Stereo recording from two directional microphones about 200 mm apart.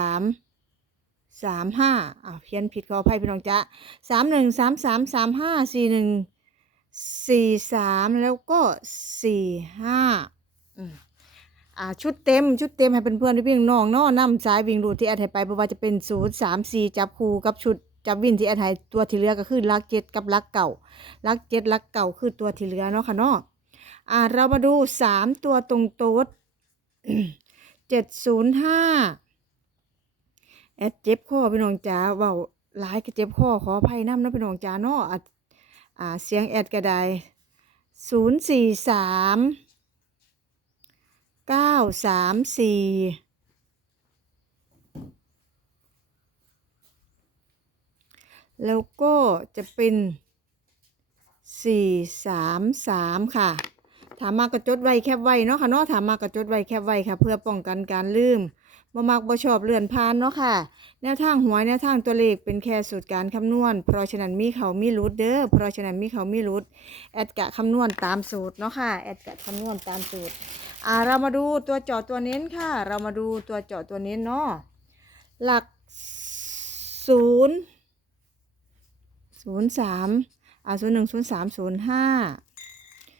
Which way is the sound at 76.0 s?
40° right (ahead or behind).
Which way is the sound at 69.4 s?
35° right (ahead or behind).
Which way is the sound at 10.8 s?
5° right (ahead or behind).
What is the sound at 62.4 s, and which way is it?
A woman's voice, 35° right (ahead or behind).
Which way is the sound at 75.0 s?
20° right (ahead or behind).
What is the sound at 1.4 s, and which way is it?
A woman's voice, 35° right (ahead or behind).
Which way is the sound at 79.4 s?
35° right (ahead or behind).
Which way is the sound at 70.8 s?
10° right (ahead or behind).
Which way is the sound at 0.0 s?
35° right (ahead or behind).